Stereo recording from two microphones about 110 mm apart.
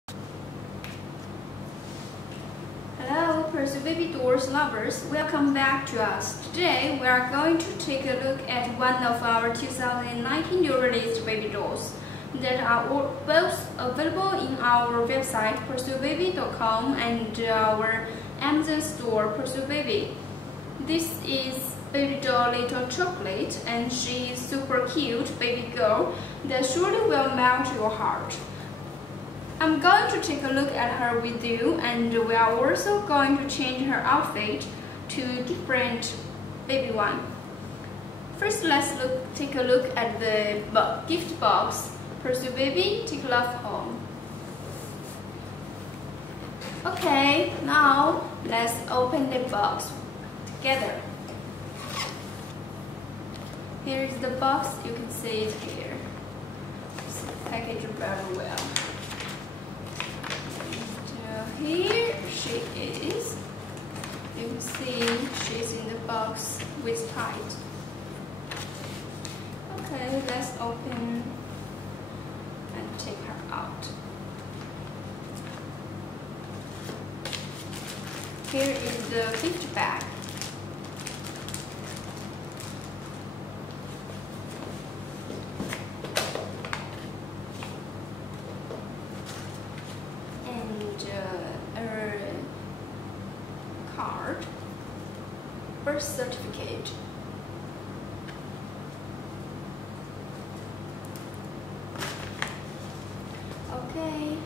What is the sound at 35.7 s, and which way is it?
A woman's voice, 20° left (ahead or behind).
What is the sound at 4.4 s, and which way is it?
A woman's voice, 15° left (ahead or behind).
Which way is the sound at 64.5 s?
15° left (ahead or behind).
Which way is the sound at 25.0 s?
20° left (ahead or behind).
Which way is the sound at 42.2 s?
15° left (ahead or behind).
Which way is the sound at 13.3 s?
15° left (ahead or behind).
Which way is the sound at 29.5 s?
15° left (ahead or behind).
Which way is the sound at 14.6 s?
20° left (ahead or behind).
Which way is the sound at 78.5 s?
10° left (ahead or behind).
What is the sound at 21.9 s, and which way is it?
A woman's voice, 20° left (ahead or behind).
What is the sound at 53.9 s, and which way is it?
A woman's voice, 15° left (ahead or behind).